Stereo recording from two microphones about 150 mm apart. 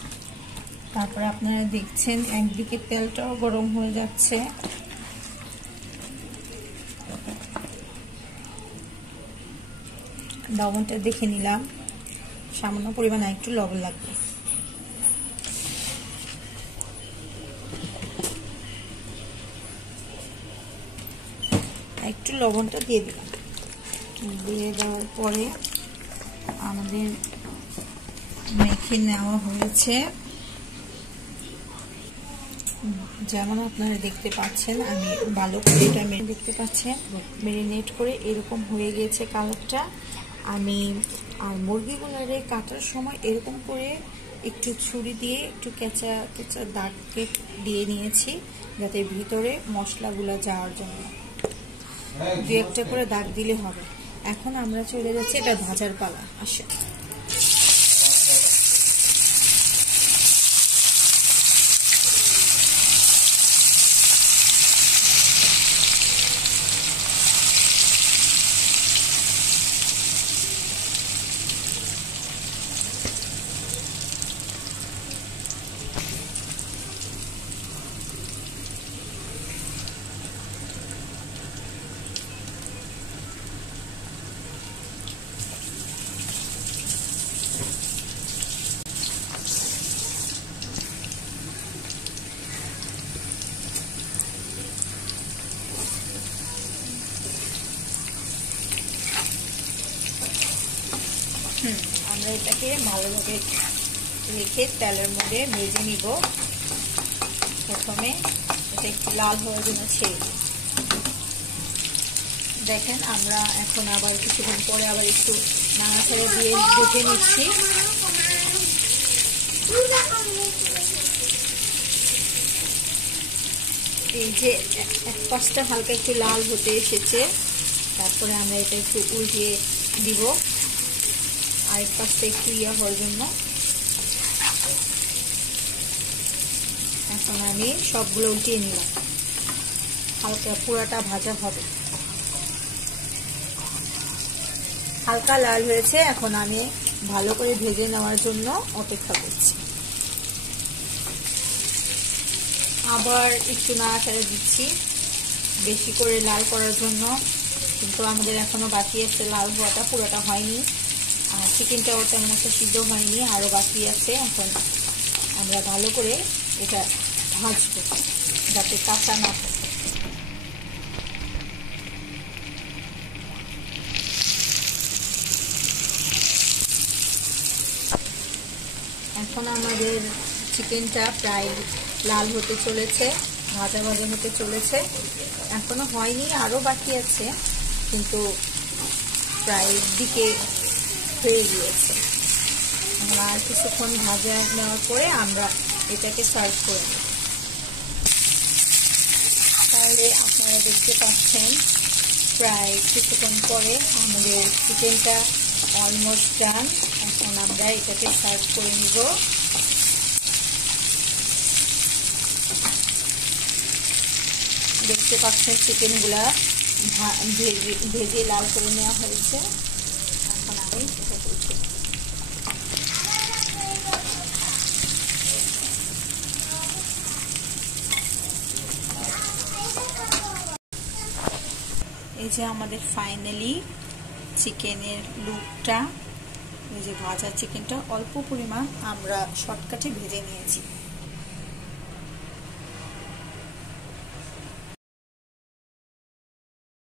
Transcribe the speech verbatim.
তারপরে আপনারা দেখছেন একদিকে তেলটাও গরম হয়ে যাচ্ছে। লবণটা দেখে নিলাম, সামান্য পরিমাণে একটু লবণ লাগবে। একটু লবণটা দিয়ে দিলাম। দিয়ে দেওয়ার পরে আমাদের মেখে নেওয়া হয়েছে। যেমন আপনারা দেখতে পাচ্ছেন আমি ভালো করে এটা মেরে দেখতে পাচ্ছেন মেরিনেট করে এরকম হয়ে গিয়েছে কালারটা। আমি আর মুরগিগুলোরে কাটার সময় এরকম করে একটু ছুরি দিয়ে একটু কেঁচা কেঁচা দাগ দিয়ে নিয়েছি, যাতে ভিতরে মশলাগুলো যাওয়ার জন্য। দু একটা করে দাগ দিলে হবে। এখন আমরা চলে যাচ্ছি এটা ভাজার পালা। আসে আমরা এটাকে ভালোভাবে রেখে তেলের মধ্যে ভেজে নিব। প্রথমে এটা একটু লাল হওয়ার জন্য ছেড়ে দিই। দেখেন আমরা এখন আবার কিছুক্ষণ পরে আবার একটু নাড়াচাড়া দিয়ে ভেজে নিচ্ছি। এই যে এক পাশটা হালকা একটু লাল হতে এসেছে, তারপরে আমরা এটা একটু উল্টিয়ে দিব আরেক পাশটা একটু ইয়া হওয়ার জন্য। এখন আমি সবগুলো উল্টিয়ে নিলাম, হালকা পুরাটা ভাজা হবে। হালকা লাল হয়েছে, এখন আমি ভালো করে ভেজে নেওয়ার জন্য অপেক্ষা করছি। আবার একটু নাড়াচাড়া দিচ্ছি বেশি করে লাল করার জন্য, কিন্তু আমাদের এখনো বাকি আছে লাল হওয়াটা, পুরোটা হয়নি। আর চিকেনটাও তেমন একটা সিদ্ধ হয়নি, আরও বাকি আছে। এখন আমরা ভালো করে এটা ভাজবো যাতে কাঁচা না থাকে। এখন আমাদের চিকেনটা প্রায় লাল হতে চলেছে, ভাজা ভাজা হতে চলেছে। এখনো হয়নি, আরও বাকি আছে, কিন্তু প্রায় দিকে হয়ে গিয়েছে। আর কিছুক্ষণ ভাজা নেওয়ার পরে আমরা এটাকে সার্ভ করে নেব। তাহলে আপনারা দেখতে পাচ্ছেন প্রায় কিছুক্ষণ পরে আমাদের চিকেনটা অলমোস্ট ডান। এখন আমরা এটাকে সার্ভ করে নিব। দেখতে পাচ্ছেন চিকেনগুলা ভেজে লাল করে নেওয়া হয়েছে। এখন আমি এটা করছি। এই যে আমাদের ফাইনালি চিকেনের লুকটা, এই যে ভাজা চিকেনটা অল্প পরিমাণ আমরা শর্টকাটে ভেজে নিয়েছি।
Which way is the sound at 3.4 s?
50° right (ahead or behind).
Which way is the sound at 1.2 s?
50° right (ahead or behind).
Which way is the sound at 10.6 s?
55° right (ahead or behind).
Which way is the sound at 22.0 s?
70° right (ahead or behind).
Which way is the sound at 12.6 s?
50° right (ahead or behind).